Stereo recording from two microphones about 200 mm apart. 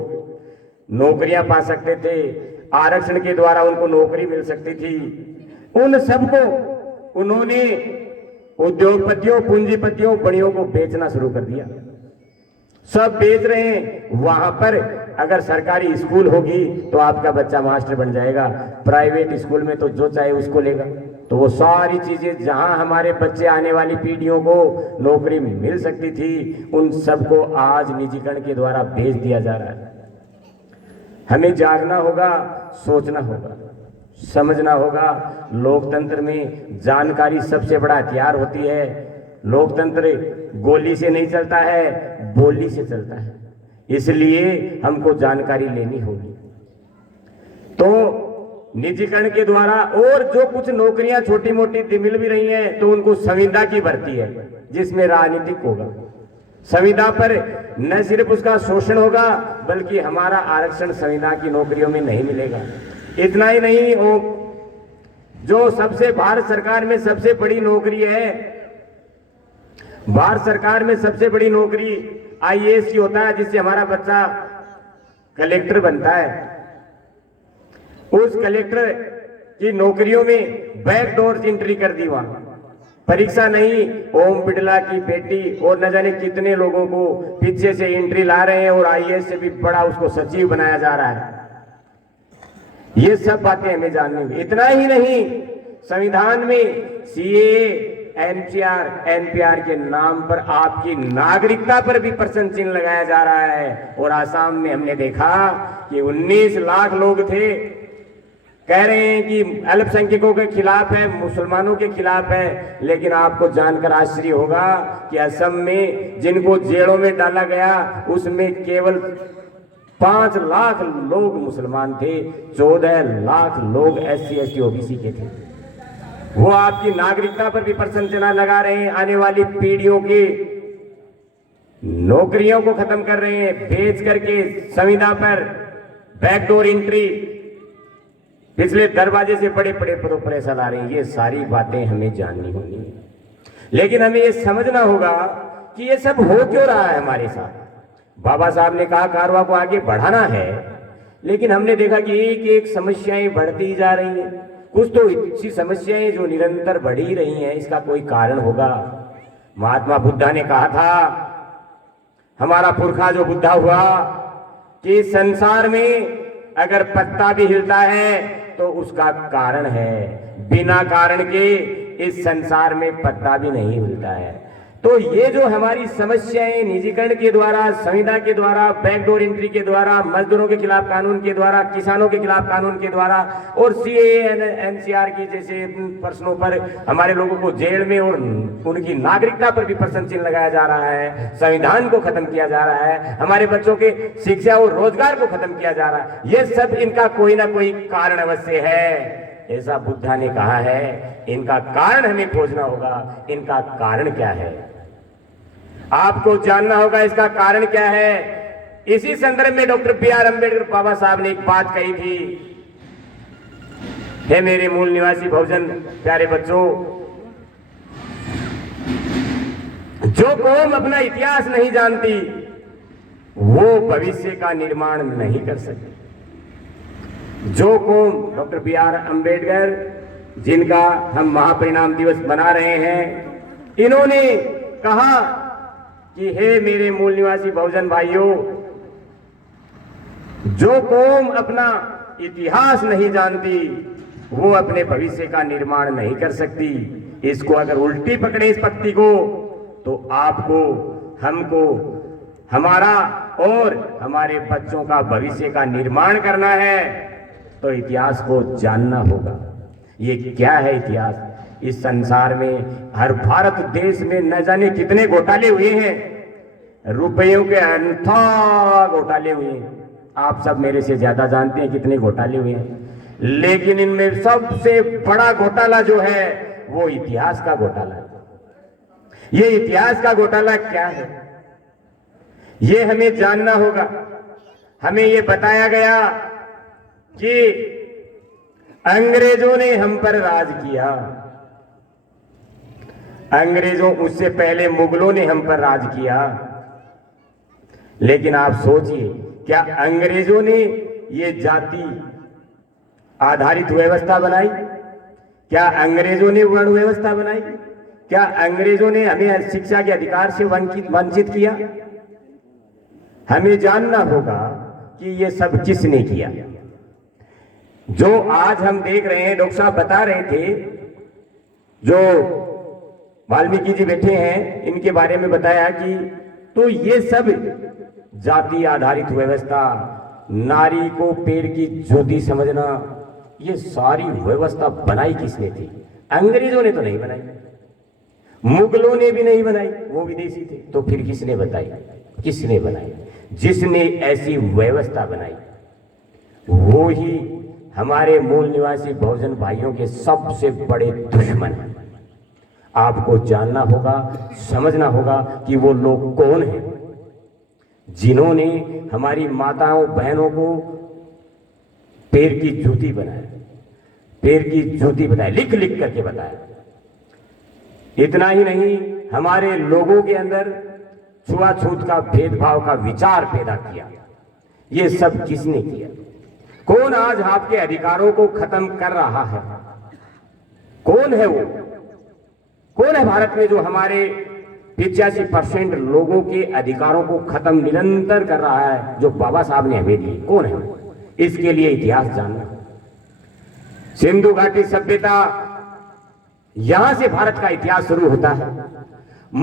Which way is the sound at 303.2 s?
75° right (ahead or behind).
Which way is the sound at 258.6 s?
85° right.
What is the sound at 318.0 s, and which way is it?
A man's voice, 75° right (ahead or behind).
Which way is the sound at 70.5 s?
90° right.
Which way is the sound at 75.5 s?
85° right.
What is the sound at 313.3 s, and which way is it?
A man's voice, 75° right (ahead or behind).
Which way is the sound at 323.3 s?
70° right (ahead or behind).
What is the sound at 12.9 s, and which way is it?
A man's voice, 90° right.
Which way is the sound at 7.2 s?
75° right (ahead or behind).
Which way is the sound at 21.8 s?
90° right.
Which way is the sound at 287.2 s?
80° right.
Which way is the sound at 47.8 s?
90° right.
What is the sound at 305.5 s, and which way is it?
A man's voice, 75° right (ahead or behind).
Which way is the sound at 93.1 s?
85° right.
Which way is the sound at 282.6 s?
75° right (ahead or behind).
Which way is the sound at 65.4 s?
80° right.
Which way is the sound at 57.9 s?
90° right.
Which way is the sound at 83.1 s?
90° right.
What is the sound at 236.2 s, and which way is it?
A man's voice, 80° right.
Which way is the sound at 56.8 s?
80° right.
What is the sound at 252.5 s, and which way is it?
A man's voice, 80° right.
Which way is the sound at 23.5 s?
90° right.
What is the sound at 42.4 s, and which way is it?
A man's voice, 85° right.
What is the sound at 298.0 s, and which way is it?
A man's voice, 80° right.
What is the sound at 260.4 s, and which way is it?
A man's voice, 90° right.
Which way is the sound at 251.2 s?
85° right.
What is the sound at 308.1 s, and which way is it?
A man's voice, 75° right (ahead or behind).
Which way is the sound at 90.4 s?
90° right.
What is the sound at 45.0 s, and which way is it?
A man's voice, 80° right.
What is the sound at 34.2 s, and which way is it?
A man's voice, 85° right.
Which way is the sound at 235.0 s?
80° right.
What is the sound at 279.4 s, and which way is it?
A man's voice, 75° right (ahead or behind).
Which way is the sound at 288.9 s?
75° right (ahead or behind).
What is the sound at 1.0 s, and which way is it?
A man's voice, 90° right.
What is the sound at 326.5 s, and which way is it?
A man's voice, 75° right (ahead or behind).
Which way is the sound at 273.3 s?
85° right.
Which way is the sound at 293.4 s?
75° right (ahead or behind).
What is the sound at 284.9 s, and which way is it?
A man's voice, 75° right (ahead or behind).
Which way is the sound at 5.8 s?
85° right.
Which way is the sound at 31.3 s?
80° right.